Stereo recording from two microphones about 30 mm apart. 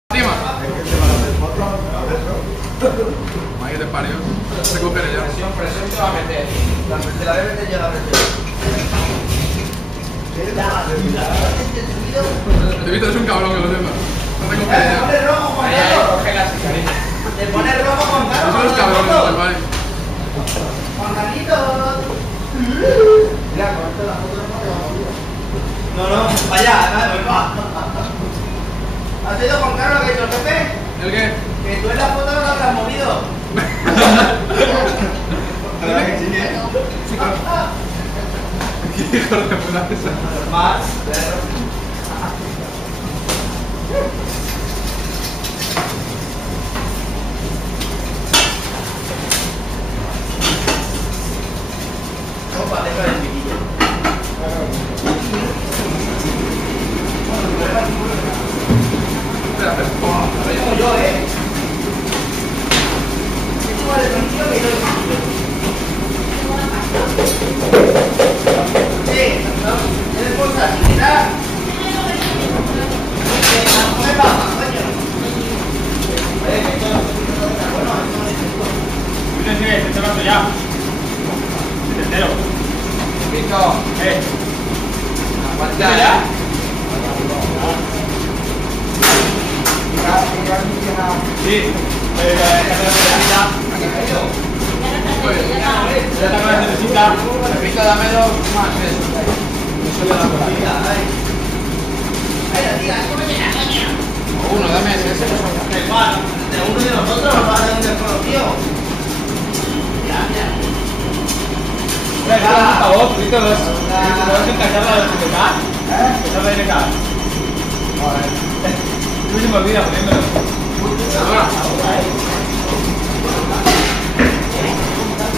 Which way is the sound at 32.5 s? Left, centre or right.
Centre.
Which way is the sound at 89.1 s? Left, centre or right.
Centre.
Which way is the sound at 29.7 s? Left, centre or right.
Centre.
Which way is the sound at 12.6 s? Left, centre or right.
Centre.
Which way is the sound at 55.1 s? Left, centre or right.
Centre.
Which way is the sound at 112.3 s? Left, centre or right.
Centre.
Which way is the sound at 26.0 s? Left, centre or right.
Centre.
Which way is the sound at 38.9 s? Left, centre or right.
Centre.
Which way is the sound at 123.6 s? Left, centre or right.
Centre.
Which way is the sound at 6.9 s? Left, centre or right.
Centre.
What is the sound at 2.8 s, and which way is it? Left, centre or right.
Speech, centre.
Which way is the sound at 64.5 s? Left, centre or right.
Centre.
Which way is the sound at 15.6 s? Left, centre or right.
Centre.